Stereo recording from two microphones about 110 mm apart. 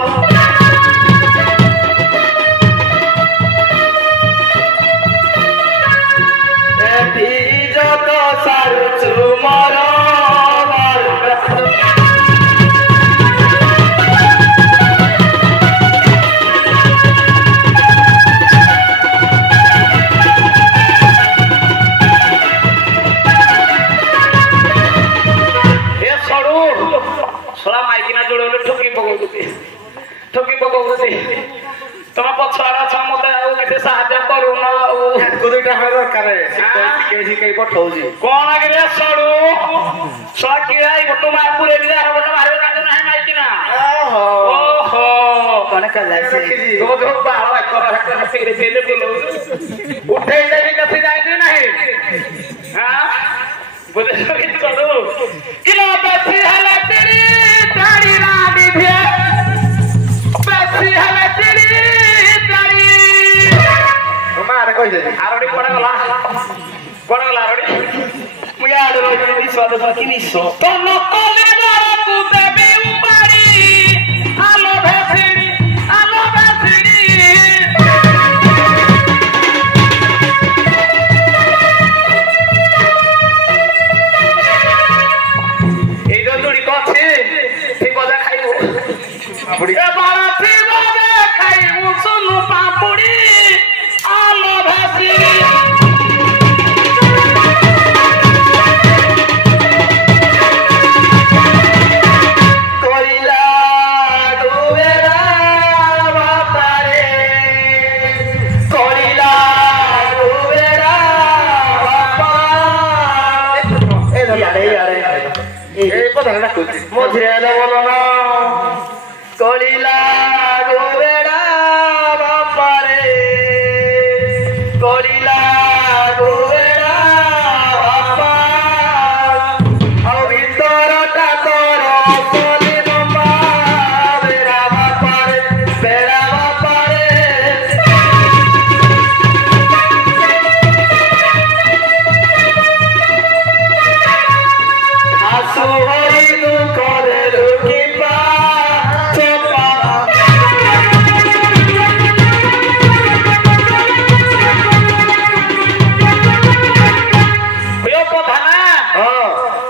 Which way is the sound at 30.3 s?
40° left (ahead or behind).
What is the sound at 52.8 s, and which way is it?
A man's voice, 45° left (ahead or behind).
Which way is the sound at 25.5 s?
50° left (ahead or behind).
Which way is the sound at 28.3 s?
50° left (ahead or behind).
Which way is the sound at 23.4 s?
40° left (ahead or behind).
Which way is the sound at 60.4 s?
30° left (ahead or behind).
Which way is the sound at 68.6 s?
60° left (ahead or behind).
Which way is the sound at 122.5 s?
50° left (ahead or behind).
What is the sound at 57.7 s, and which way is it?
Music, 35° left (ahead or behind).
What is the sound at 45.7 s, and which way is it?
A man's voice, 45° left (ahead or behind).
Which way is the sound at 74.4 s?
45° left (ahead or behind).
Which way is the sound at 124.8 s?
55° left (ahead or behind).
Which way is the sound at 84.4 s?
45° left (ahead or behind).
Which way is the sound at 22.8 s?
50° left (ahead or behind).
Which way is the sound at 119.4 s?
40° left (ahead or behind).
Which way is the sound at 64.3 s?
30° left (ahead or behind).